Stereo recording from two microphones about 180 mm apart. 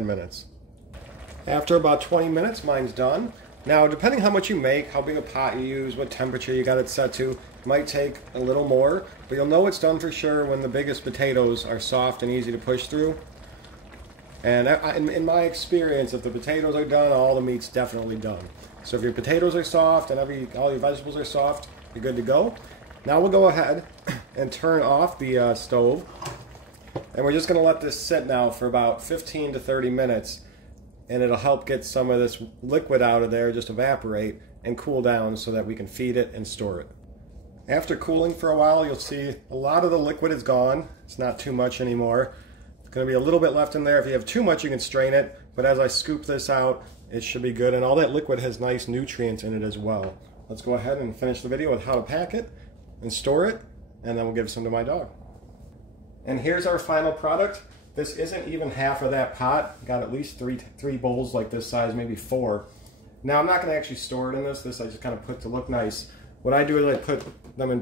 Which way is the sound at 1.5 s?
35° right (ahead or behind).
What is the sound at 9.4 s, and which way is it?
Speech, 65° right (ahead or behind).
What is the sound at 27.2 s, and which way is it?
Speech, 60° right (ahead or behind).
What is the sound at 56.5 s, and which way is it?
Speech, 45° left (ahead or behind).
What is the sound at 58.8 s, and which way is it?
Speech, 50° left (ahead or behind).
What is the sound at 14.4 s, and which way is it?
Speech, 70° right (ahead or behind).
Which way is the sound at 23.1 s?
60° right (ahead or behind).